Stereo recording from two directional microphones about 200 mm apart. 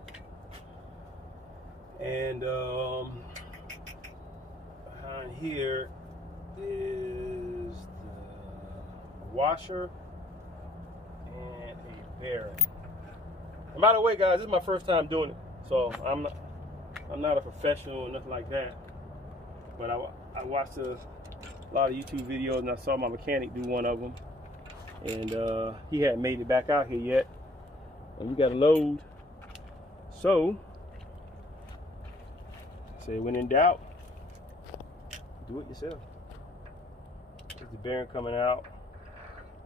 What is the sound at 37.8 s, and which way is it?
Speech, 25° left (ahead or behind).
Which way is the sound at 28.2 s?
20° left (ahead or behind).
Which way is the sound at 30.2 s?
5° left (ahead or behind).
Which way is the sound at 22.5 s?
50° right (ahead or behind).